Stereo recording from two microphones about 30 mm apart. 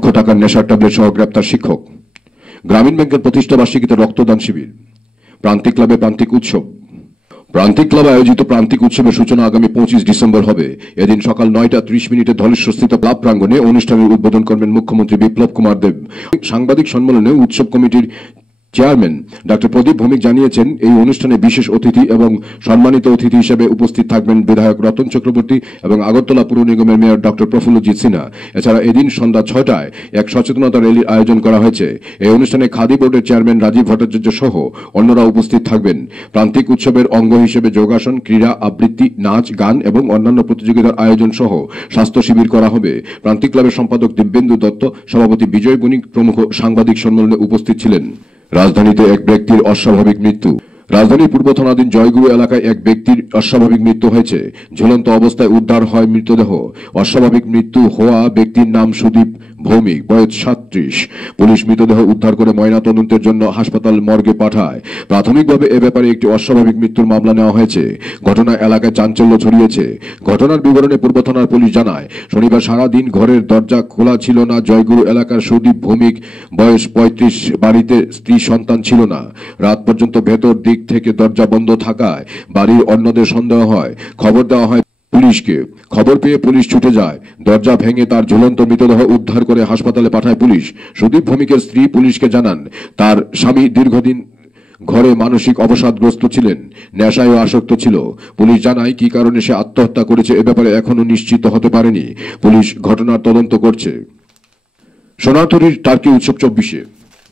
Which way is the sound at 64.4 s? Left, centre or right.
Right.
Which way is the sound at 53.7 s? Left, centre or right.
Right.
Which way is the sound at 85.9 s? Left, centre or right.
Right.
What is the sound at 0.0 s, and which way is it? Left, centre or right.
A man's voice, right.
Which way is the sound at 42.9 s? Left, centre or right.
Right.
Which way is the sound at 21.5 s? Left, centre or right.
Right.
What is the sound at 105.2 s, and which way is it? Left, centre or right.
A man's voice, right.